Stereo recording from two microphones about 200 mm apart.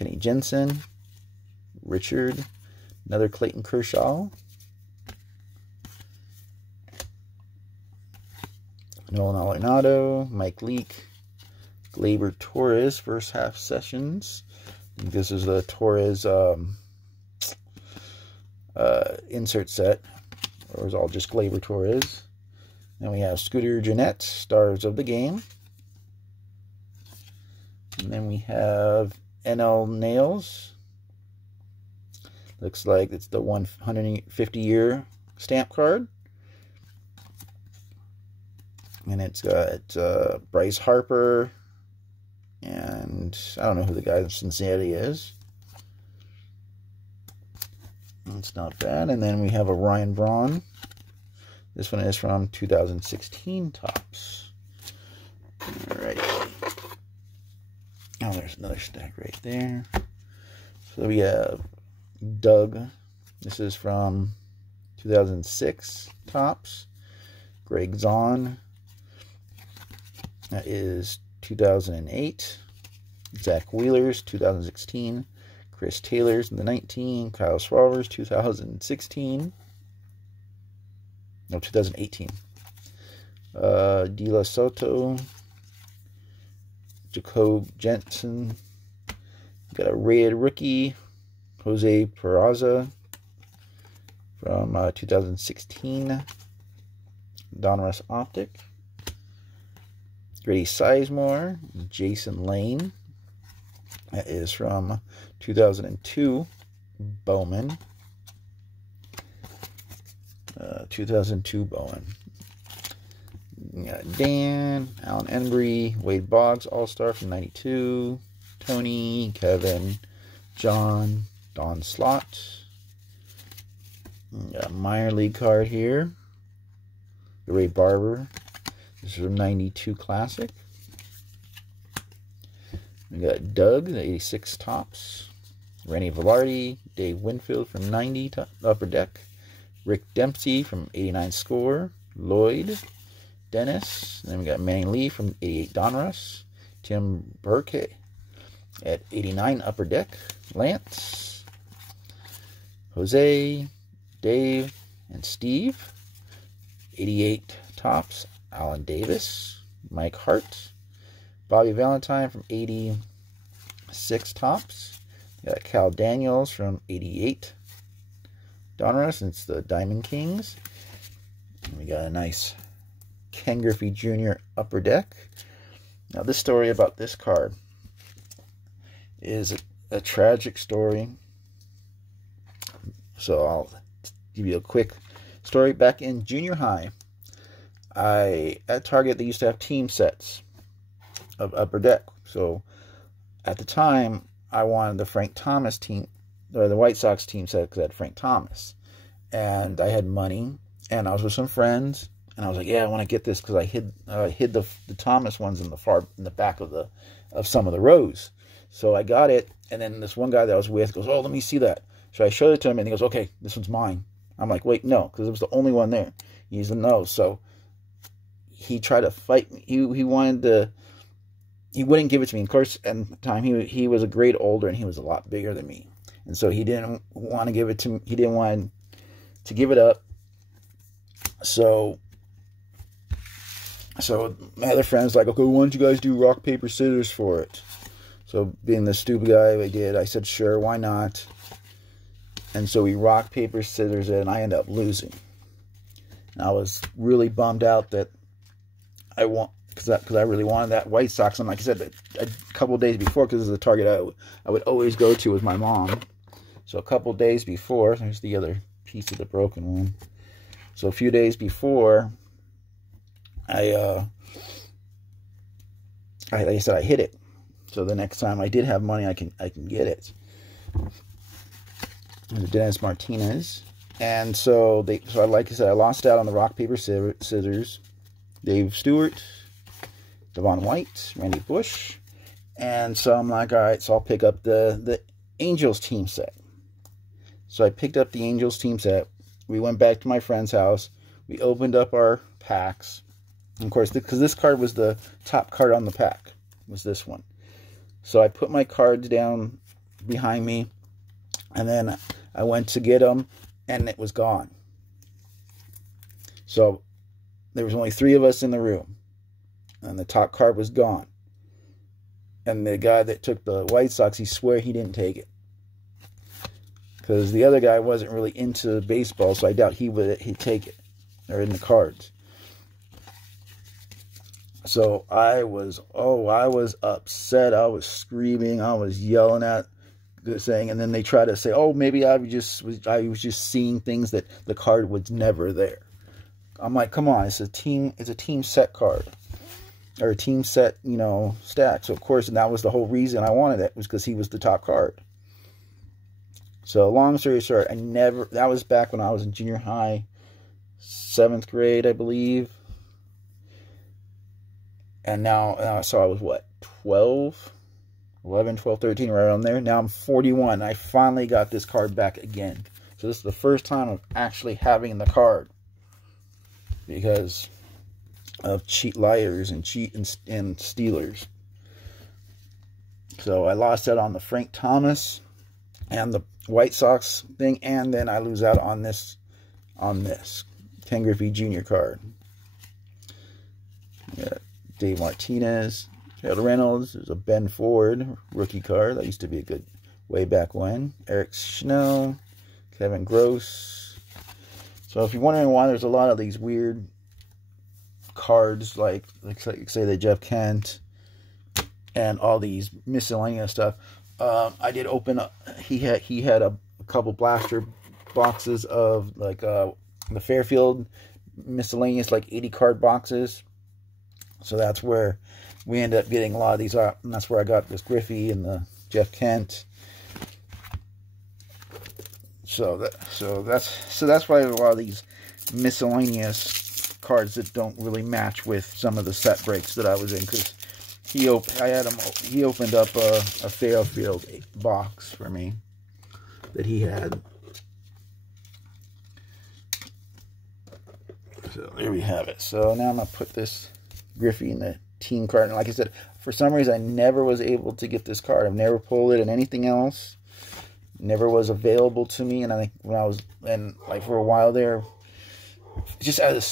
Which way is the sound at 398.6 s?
10° left (ahead or behind).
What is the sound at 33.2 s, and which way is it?
Speech, 20° left (ahead or behind).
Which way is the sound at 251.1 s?
Centre (ahead or behind).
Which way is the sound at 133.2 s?
20° left (ahead or behind).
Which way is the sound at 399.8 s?
30° left (ahead or behind).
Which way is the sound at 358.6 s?
15° left (ahead or behind).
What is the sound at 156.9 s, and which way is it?
Speech, 20° left (ahead or behind).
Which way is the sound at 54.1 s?
15° left (ahead or behind).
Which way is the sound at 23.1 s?
20° left (ahead or behind).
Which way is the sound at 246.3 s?
15° left (ahead or behind).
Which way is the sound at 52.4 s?
15° left (ahead or behind).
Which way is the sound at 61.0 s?
20° left (ahead or behind).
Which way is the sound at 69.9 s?
15° left (ahead or behind).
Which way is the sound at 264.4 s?
25° left (ahead or behind).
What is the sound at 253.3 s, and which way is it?
Speech, 15° left (ahead or behind).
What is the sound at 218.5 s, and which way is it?
Speech, 15° left (ahead or behind).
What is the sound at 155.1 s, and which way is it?
Speech, 20° left (ahead or behind).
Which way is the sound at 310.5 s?
15° left (ahead or behind).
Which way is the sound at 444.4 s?
5° left (ahead or behind).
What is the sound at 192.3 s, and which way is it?
Computer keyboard, 15° left (ahead or behind).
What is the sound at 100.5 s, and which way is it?
Speech, 20° left (ahead or behind).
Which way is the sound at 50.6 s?
20° left (ahead or behind).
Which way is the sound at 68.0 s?
40° left (ahead or behind).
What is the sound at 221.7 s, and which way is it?
Speech, 15° left (ahead or behind).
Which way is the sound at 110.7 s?
15° left (ahead or behind).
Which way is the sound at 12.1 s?
15° left (ahead or behind).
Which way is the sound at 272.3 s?
20° left (ahead or behind).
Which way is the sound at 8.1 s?
20° left (ahead or behind).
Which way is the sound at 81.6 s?
20° left (ahead or behind).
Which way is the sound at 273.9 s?
15° left (ahead or behind).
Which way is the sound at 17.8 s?
15° left (ahead or behind).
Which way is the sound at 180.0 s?
10° left (ahead or behind).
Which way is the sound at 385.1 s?
15° left (ahead or behind).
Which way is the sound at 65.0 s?
20° left (ahead or behind).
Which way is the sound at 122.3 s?
20° left (ahead or behind).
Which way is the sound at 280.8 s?
15° left (ahead or behind).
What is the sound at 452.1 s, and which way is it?
Speech, 15° left (ahead or behind).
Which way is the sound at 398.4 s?
30° left (ahead or behind).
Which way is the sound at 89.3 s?
15° left (ahead or behind).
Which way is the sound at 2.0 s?
20° left (ahead or behind).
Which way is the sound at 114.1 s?
20° left (ahead or behind).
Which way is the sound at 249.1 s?
15° left (ahead or behind).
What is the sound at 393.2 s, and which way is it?
Speech, 20° left (ahead or behind).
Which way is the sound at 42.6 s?
20° left (ahead or behind).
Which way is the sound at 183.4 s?
10° left (ahead or behind).